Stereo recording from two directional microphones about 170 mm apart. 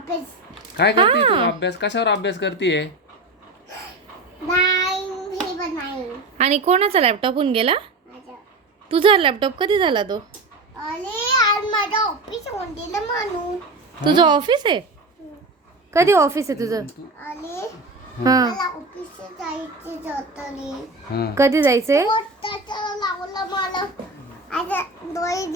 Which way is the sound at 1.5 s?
90° left.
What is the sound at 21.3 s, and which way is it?
A woman's voice, 15° right (ahead or behind).